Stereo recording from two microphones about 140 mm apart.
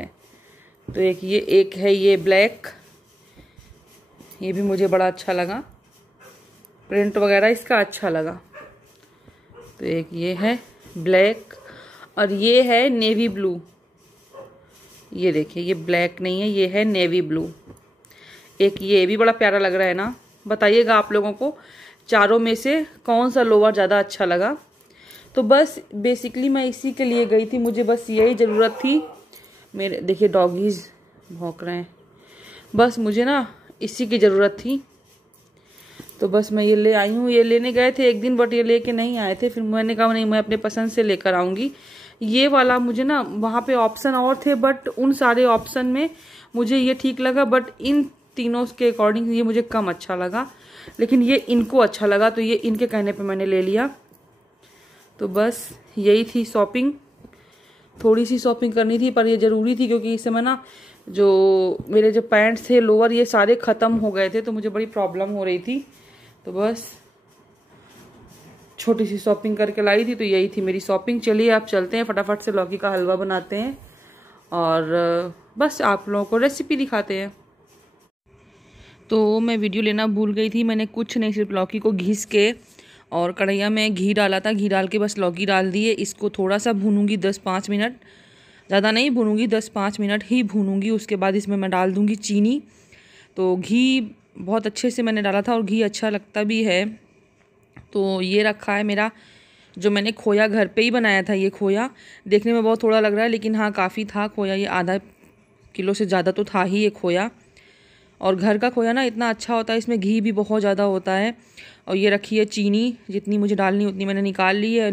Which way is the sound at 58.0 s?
10° left (ahead or behind).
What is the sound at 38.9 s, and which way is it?
Speech, 20° right (ahead or behind).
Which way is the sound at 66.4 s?
5° right (ahead or behind).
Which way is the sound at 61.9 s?
10° left (ahead or behind).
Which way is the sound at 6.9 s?
5° right (ahead or behind).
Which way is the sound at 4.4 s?
5° left (ahead or behind).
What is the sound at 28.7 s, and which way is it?
Speech, 20° right (ahead or behind).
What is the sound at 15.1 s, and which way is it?
Speech, 5° left (ahead or behind).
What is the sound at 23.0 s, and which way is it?
Speech, 5° right (ahead or behind).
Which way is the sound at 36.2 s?
25° right (ahead or behind).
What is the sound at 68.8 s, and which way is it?
Speech, 25° right (ahead or behind).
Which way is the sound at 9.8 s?
Centre (ahead or behind).